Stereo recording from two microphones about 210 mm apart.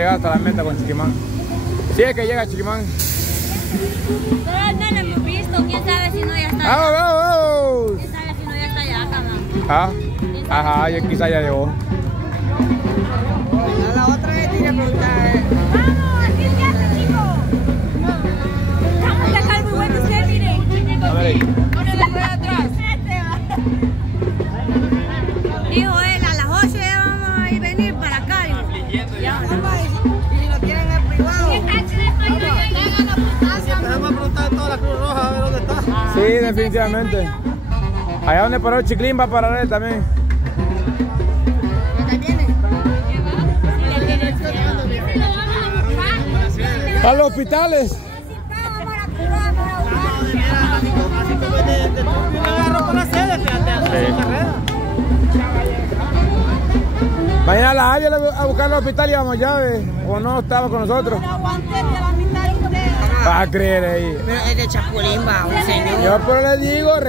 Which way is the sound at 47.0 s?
35° left (ahead or behind).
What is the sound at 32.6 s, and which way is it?
Music, 25° right (ahead or behind).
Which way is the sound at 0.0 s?
10° left (ahead or behind).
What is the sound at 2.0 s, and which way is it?
Speech, 5° left (ahead or behind).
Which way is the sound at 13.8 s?
60° right (ahead or behind).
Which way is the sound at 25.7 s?
40° right (ahead or behind).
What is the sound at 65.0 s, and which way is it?
Speech, 60° right (ahead or behind).